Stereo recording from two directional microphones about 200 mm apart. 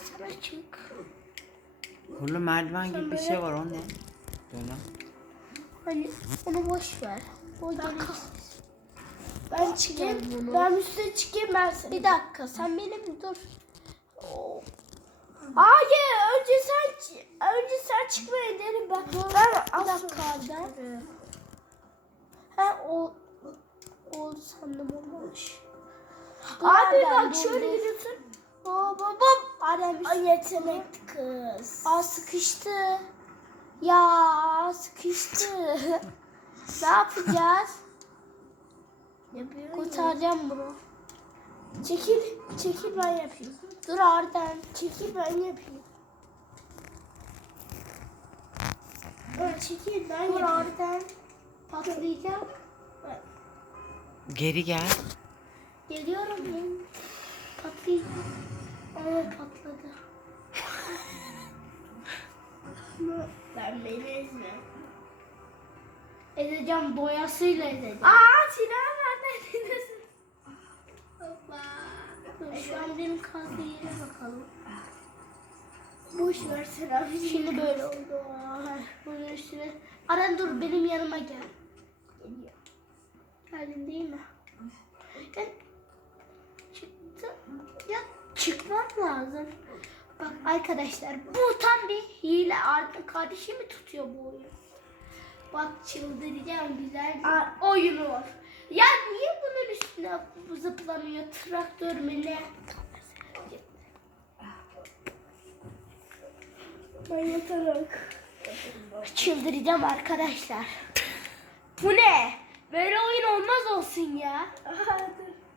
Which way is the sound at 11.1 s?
5° right (ahead or behind).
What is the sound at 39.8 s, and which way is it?
Child singing, centre (ahead or behind).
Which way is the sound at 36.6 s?
15° left (ahead or behind).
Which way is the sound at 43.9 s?
Centre (ahead or behind).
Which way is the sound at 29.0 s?
20° right (ahead or behind).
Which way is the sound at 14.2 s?
5° left (ahead or behind).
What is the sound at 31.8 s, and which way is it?
Child singing, centre (ahead or behind).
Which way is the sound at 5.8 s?
10° right (ahead or behind).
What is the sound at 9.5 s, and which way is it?
Speech, 10° right (ahead or behind).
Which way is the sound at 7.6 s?
5° left (ahead or behind).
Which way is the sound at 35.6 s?
Centre (ahead or behind).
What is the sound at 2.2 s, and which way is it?
Speech, 15° left (ahead or behind).